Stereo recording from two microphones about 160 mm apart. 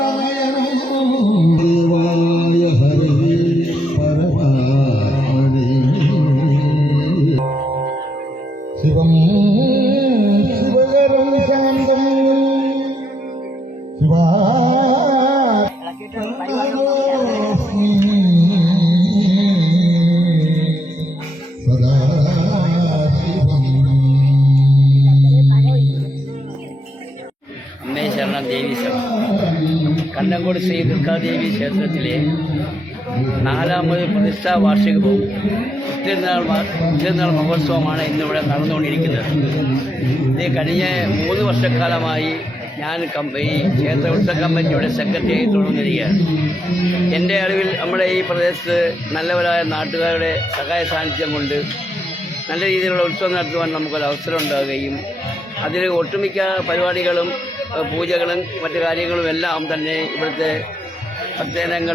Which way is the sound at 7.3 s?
50° right (ahead or behind).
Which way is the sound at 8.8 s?
65° right (ahead or behind).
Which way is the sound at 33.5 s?
Centre (ahead or behind).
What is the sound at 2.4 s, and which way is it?
Mantra, 45° left (ahead or behind).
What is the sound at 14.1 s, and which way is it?
Music, 40° right (ahead or behind).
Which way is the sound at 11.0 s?
50° right (ahead or behind).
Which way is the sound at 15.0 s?
50° right (ahead or behind).